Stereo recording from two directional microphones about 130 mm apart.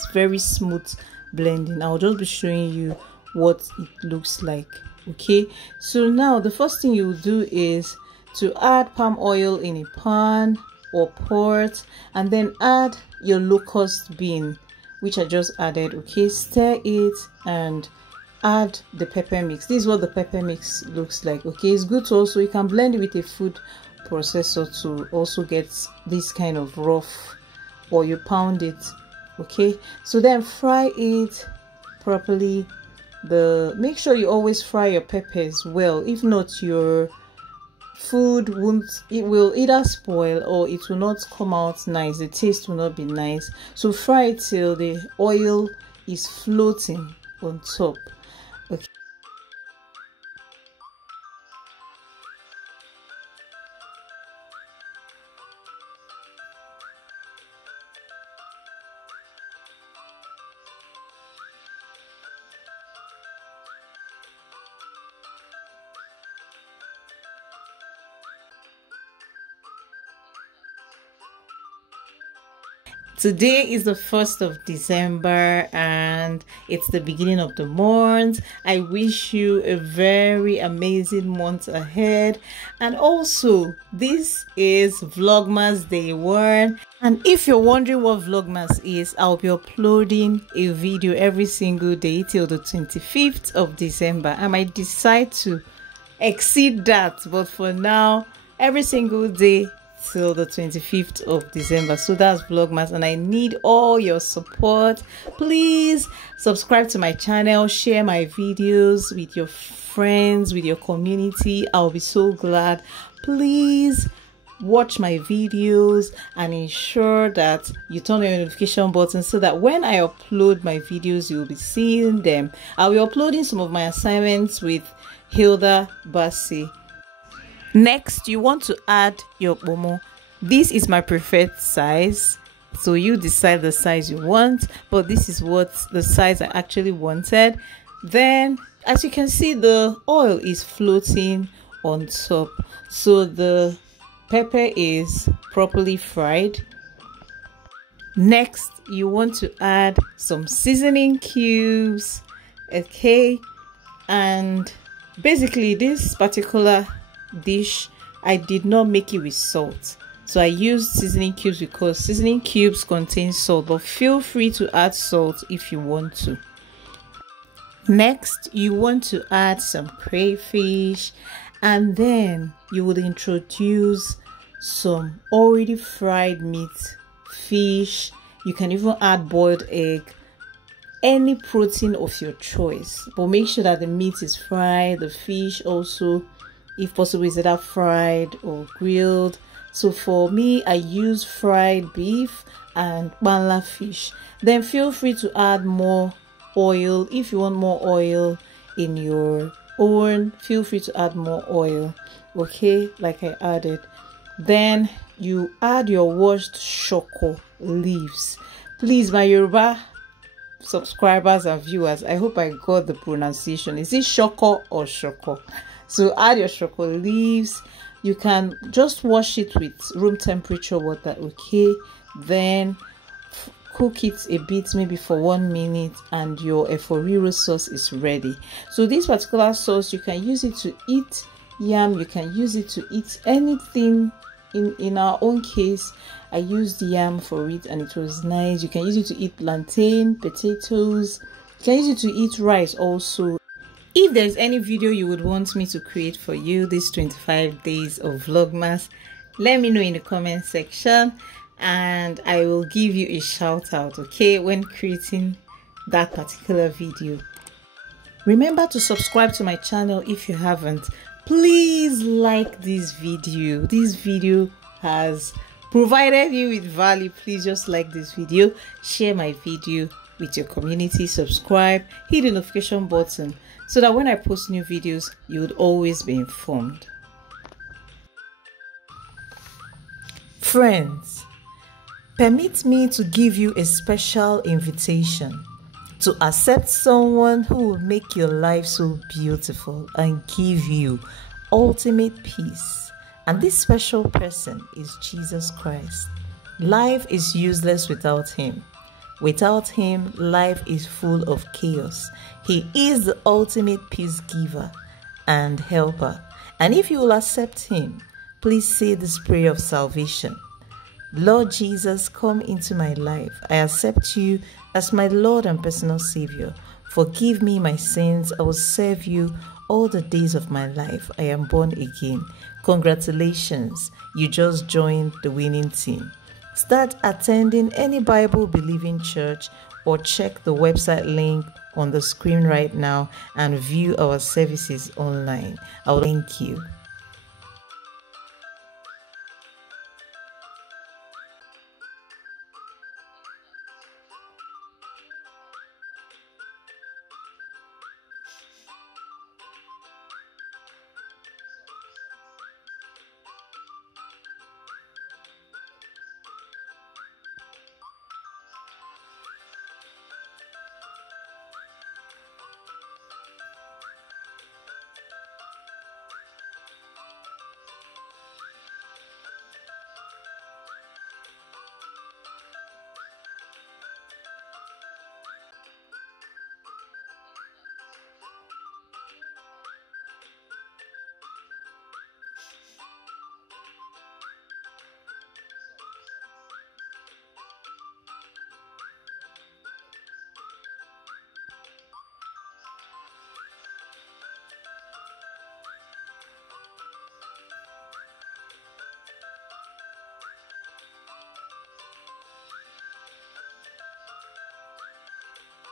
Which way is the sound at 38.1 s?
35° right (ahead or behind).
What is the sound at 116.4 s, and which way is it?
Speech, 65° right (ahead or behind).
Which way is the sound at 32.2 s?
40° right (ahead or behind).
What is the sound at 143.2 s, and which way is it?
Speech, 60° right (ahead or behind).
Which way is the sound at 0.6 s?
50° right (ahead or behind).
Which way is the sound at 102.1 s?
90° right.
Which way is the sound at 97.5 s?
90° right.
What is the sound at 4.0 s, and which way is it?
Speech, 55° right (ahead or behind).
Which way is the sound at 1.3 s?
75° right (ahead or behind).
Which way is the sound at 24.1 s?
40° right (ahead or behind).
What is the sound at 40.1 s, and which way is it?
Speech, 55° right (ahead or behind).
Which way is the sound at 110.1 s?
90° right.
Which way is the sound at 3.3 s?
40° right (ahead or behind).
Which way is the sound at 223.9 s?
45° right (ahead or behind).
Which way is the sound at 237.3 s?
30° right (ahead or behind).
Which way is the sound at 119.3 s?
65° right (ahead or behind).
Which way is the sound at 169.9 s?
75° right (ahead or behind).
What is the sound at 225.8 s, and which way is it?
Speech, 45° right (ahead or behind).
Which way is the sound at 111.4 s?
90° right.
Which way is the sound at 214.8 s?
50° right (ahead or behind).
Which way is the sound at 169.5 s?
90° right.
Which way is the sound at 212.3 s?
45° right (ahead or behind).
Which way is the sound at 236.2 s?
40° right (ahead or behind).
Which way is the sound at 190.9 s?
50° right (ahead or behind).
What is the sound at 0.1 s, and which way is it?
Speech, 65° right (ahead or behind).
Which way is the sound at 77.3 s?
85° right.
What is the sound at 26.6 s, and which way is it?
Speech, 20° right (ahead or behind).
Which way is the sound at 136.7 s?
75° right (ahead or behind).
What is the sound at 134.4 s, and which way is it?
Speech, 90° right.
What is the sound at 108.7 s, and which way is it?
Speech, 90° right.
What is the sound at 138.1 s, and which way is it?
Speech, 90° right.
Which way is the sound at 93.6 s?
75° right (ahead or behind).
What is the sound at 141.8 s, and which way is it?
Speech, 85° right.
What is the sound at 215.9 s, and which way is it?
Speech, 40° right (ahead or behind).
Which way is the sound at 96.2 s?
90° right.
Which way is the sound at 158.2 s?
75° right (ahead or behind).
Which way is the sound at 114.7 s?
75° right (ahead or behind).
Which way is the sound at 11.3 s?
55° right (ahead or behind).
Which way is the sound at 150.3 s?
90° right.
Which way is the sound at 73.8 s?
90° right.